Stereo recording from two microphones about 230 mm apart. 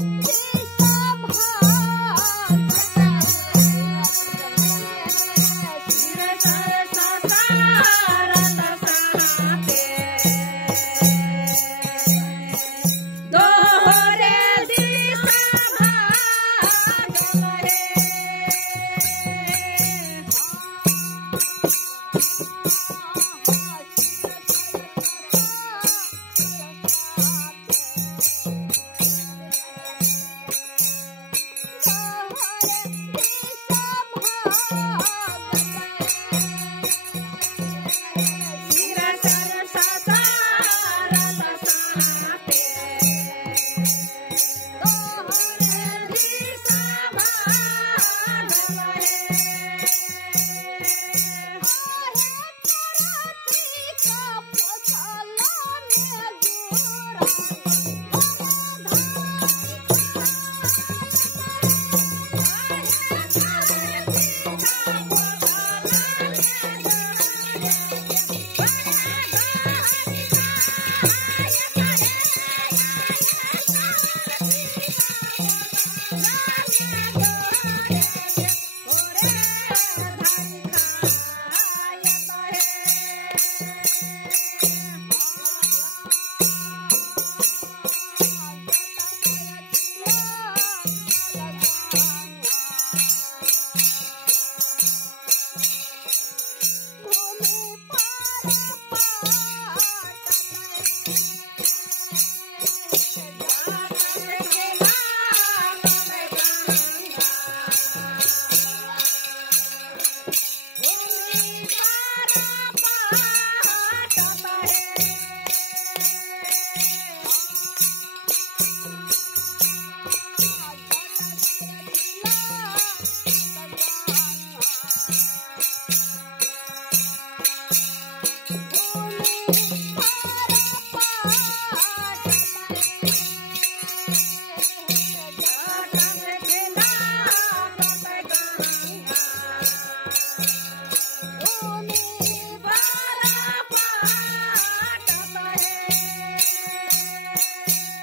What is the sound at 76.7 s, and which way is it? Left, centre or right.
Music, right.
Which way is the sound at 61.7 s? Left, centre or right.
Right.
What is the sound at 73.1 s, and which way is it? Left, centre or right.
Music, right.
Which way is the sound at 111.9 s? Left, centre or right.
Right.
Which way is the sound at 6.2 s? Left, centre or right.
Right.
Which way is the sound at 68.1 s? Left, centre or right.
Right.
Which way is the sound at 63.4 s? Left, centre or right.
Right.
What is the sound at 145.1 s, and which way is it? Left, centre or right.
Music, right.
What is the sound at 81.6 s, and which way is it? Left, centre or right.
Music, right.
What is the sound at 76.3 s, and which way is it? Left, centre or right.
Music, right.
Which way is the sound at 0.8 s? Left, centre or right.
Centre.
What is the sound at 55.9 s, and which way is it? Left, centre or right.
Music, right.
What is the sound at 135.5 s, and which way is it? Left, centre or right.
Music, right.